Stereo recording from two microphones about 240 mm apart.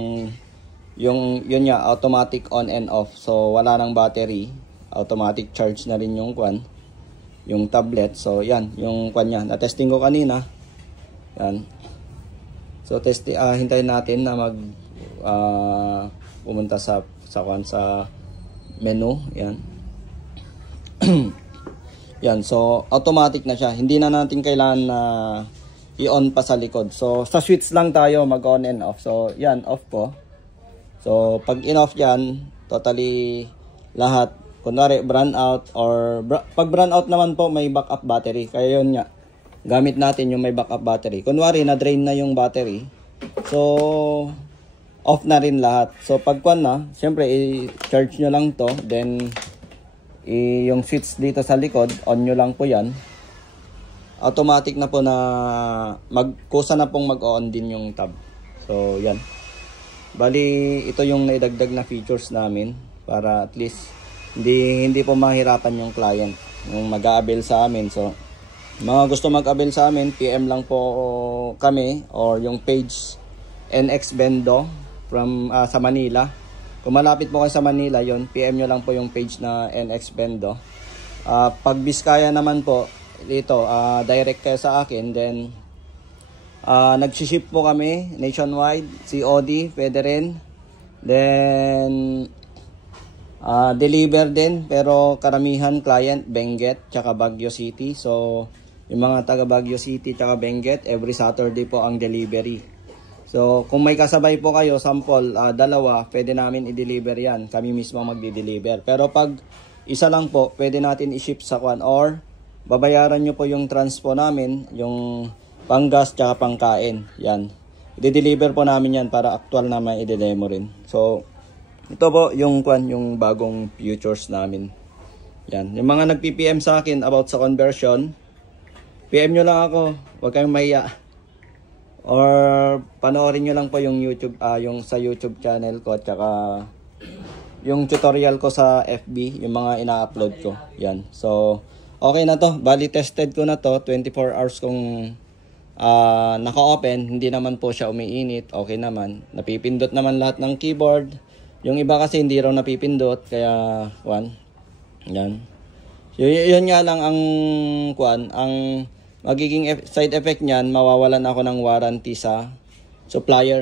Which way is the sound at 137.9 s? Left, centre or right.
Centre.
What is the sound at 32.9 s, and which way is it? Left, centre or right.
Speech, centre.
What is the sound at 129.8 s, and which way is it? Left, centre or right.
Speech, right.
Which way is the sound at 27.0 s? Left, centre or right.
Centre.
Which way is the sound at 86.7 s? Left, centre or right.
Centre.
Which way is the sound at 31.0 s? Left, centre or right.
Centre.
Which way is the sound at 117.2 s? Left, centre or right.
Centre.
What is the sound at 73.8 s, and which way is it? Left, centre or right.
Speech, centre.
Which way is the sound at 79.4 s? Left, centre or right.
Centre.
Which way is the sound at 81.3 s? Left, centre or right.
Centre.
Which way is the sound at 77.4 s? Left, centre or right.
Centre.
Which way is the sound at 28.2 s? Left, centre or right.
Left.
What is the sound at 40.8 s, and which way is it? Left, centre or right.
Speech, centre.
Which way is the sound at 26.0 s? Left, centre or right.
Centre.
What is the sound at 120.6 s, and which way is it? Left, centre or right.
Speech, centre.